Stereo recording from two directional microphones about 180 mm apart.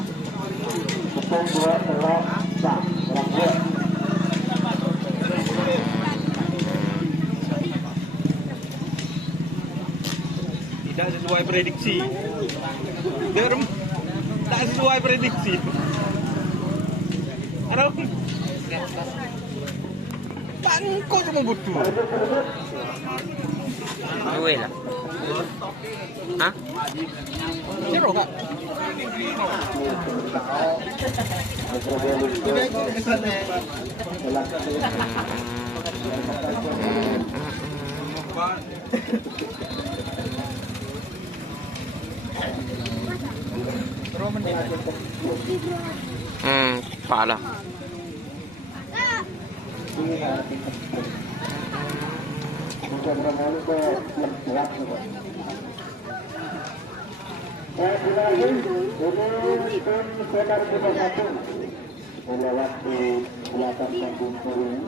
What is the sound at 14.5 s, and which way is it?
Speech, 50° right (ahead or behind).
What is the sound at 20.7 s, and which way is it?
Speech, 50° right (ahead or behind).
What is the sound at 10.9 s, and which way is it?
Speech, 45° right (ahead or behind).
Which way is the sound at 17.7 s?
45° right (ahead or behind).